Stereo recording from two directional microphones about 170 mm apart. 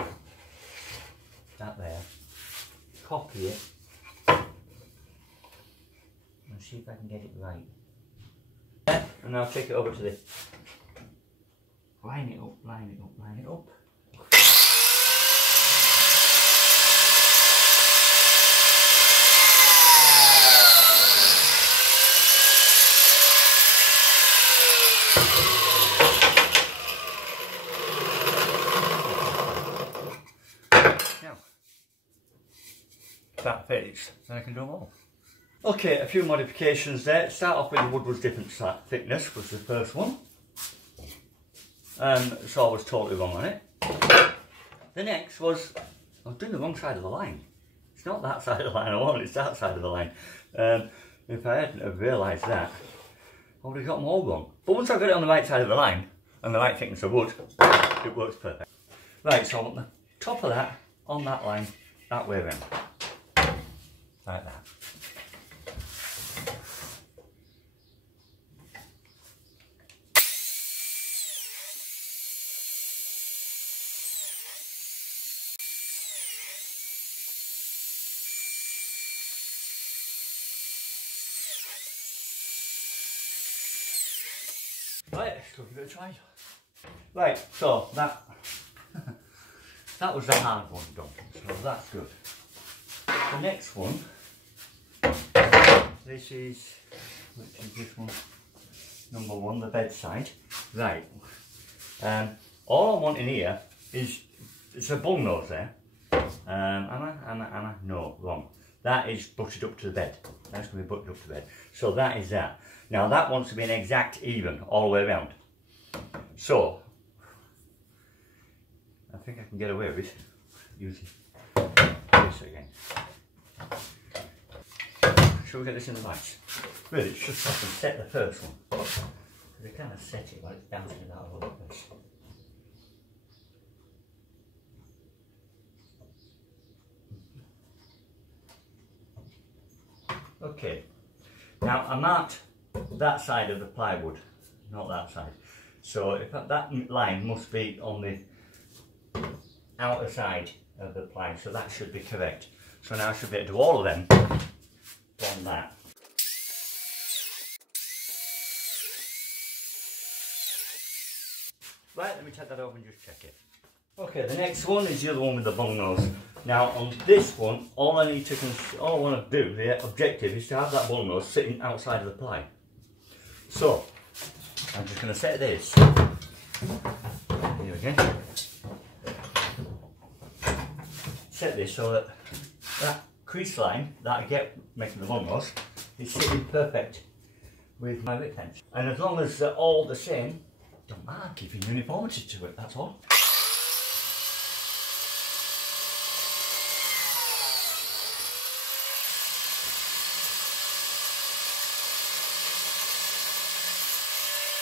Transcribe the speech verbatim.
That there. Copy it. And see if I can get it right. Yeah, and now take it over to this. Line it up, line it up, line it up. That fits, then I can do more. Okay, a few modifications there. Start off with the wood was different thickness, was the first one. Um, so I was totally wrong on it. The next was, I was doing the wrong side of the line. It's not that side of the line I want, it's that side of the line. Um, if I hadn't have realised that, I would have got them all wrong. But once I got it on the right side of the line, and the right thickness of wood, it works perfect. Right, so I want the top of that on that line, that way around. Like that. Right, let's give it a try. Right, so that that was the hard one done, so that's good. The next one, this is, which is this one, number one, the bedside. Right, um, all I want in here is, it's a bung nose there. Um, Anna, Anna, Anna, no, wrong. That is butted up to the bed. That's going to be butted up to the bed. So that is that. Now that wants to be an exact even all the way around. So, I think I can get away with using this again. Shall we get this in the lights? Really, it's just so I can set the first one. Because I kind of set it while it's bouncing out of the place. Okay, now I marked that side of the plywood, not that side. So if I, that line must be on the outer side of the ply, so that should be correct. So now I should be able to do all of them on that. Right, let me take that over and just check it. Okay, the next one is the other one with the bung nose. Now on this one, all I need to, all I want to do, the objective is to have that bung nose sitting outside of the ply. So, I'm just going to set this here again. Set this so that that crease line that I get making the bung nose is sitting perfect with my whip ends. And as long as they're all the same, don't matter, keeping uniformity to it, that's all.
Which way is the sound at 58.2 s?
5° left (ahead or behind).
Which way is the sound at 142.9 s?
15° left (ahead or behind).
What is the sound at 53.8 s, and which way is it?
Speech, 10° left (ahead or behind).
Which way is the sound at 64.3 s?
20° left (ahead or behind).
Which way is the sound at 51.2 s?
Centre (ahead or behind).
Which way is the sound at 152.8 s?
5° left (ahead or behind).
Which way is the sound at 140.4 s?
15° left (ahead or behind).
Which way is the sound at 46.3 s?
5° left (ahead or behind).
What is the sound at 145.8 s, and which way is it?
Speech, 15° left (ahead or behind).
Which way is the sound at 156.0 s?
5° left (ahead or behind).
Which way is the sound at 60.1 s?
15° left (ahead or behind).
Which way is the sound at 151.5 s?
20° left (ahead or behind).